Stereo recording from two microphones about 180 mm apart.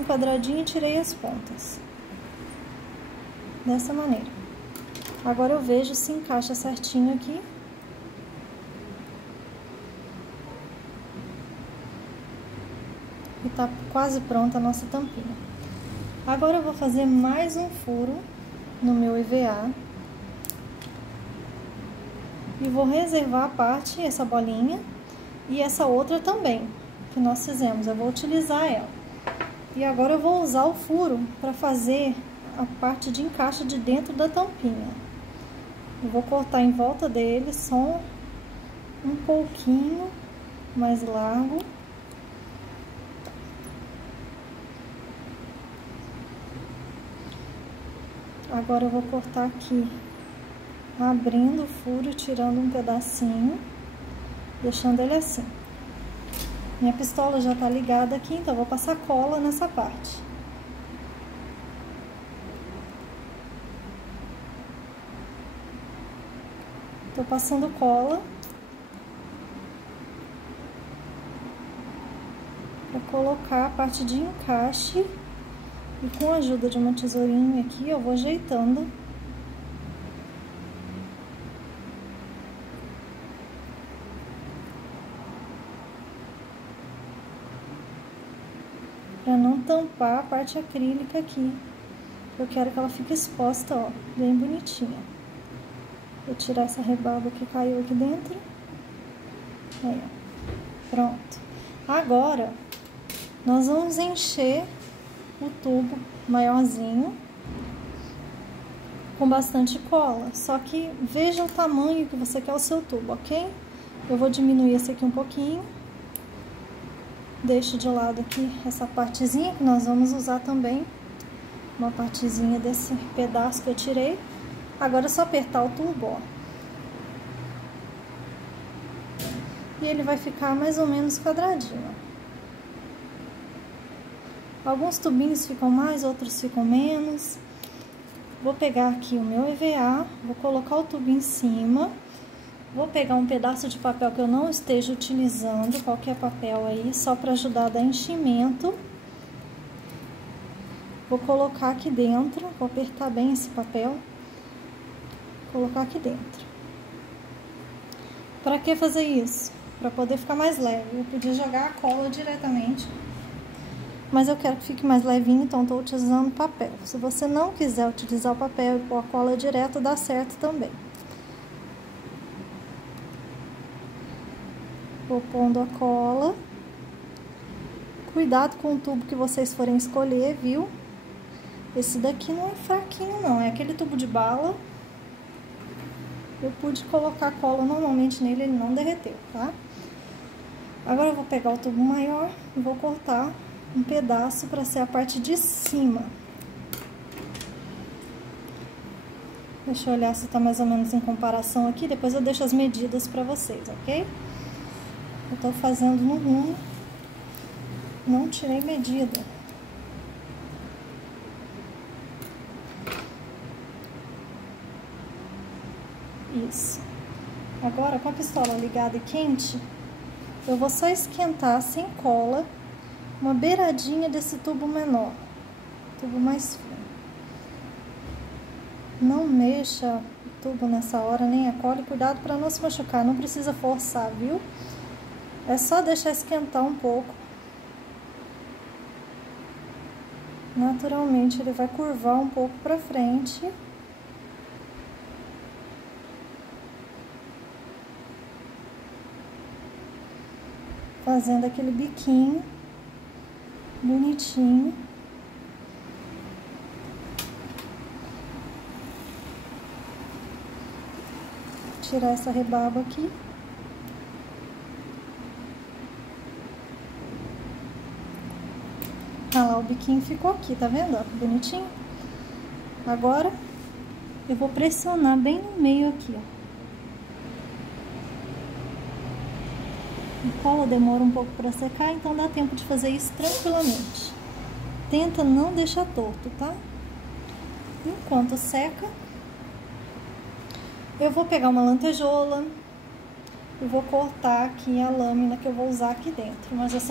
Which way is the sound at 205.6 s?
45° right (ahead or behind).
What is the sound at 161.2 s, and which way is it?
A child's voice, 55° right (ahead or behind).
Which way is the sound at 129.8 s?
25° right (ahead or behind).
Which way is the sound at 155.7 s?
30° right (ahead or behind).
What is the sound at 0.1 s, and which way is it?
A woman's voice, 40° right (ahead or behind).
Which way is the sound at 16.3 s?
35° right (ahead or behind).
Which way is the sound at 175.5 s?
20° right (ahead or behind).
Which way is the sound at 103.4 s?
30° right (ahead or behind).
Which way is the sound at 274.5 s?
35° right (ahead or behind).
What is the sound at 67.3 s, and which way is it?
A woman's voice, 35° right (ahead or behind).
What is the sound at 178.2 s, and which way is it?
A woman's voice, 25° right (ahead or behind).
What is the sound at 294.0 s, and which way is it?
A woman's voice, 40° right (ahead or behind).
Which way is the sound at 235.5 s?
25° right (ahead or behind).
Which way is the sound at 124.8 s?
25° right (ahead or behind).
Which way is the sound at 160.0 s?
35° right (ahead or behind).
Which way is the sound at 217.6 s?
40° right (ahead or behind).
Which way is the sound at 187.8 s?
45° right (ahead or behind).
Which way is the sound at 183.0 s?
50° right (ahead or behind).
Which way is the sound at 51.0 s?
35° right (ahead or behind).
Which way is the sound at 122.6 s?
30° right (ahead or behind).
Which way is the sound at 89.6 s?
35° right (ahead or behind).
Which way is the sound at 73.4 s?
35° right (ahead or behind).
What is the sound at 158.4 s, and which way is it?
A woman's voice, 30° right (ahead or behind).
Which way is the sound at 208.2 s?
45° right (ahead or behind).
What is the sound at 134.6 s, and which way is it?
A woman's voice, 25° right (ahead or behind).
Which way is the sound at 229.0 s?
25° right (ahead or behind).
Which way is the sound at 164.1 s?
25° right (ahead or behind).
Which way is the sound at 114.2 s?
30° right (ahead or behind).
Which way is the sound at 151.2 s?
30° right (ahead or behind).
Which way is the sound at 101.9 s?
40° right (ahead or behind).